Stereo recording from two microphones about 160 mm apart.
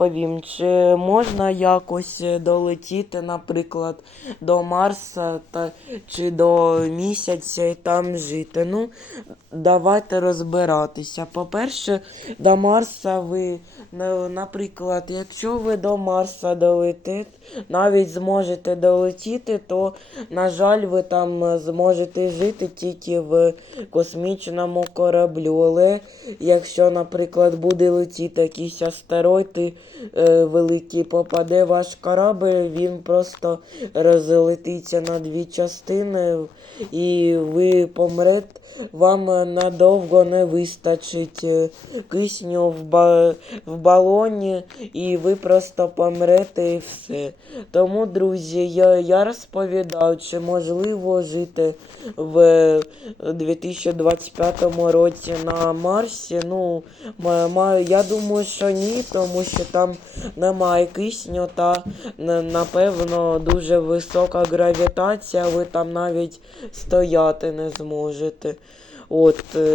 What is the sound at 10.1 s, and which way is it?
Speech, 25° left (ahead or behind).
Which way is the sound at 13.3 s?
15° left (ahead or behind).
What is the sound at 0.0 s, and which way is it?
Speech, 40° right (ahead or behind).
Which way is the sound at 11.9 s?
35° right (ahead or behind).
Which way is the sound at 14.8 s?
20° left (ahead or behind).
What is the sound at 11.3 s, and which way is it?
Speech, centre (ahead or behind).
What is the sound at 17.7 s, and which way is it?
Speech, 10° left (ahead or behind).